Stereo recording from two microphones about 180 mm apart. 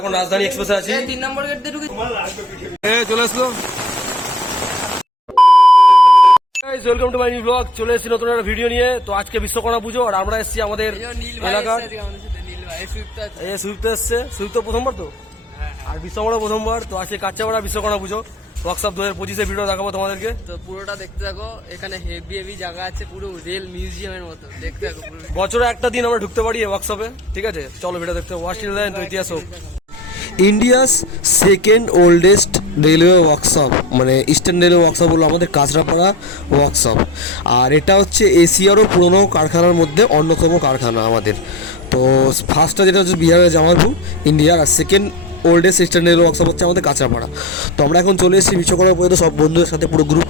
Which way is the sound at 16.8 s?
10° left (ahead or behind).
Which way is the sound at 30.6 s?
70° left (ahead or behind).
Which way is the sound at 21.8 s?
10° right (ahead or behind).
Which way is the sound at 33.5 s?
70° left (ahead or behind).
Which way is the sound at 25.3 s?
5° left (ahead or behind).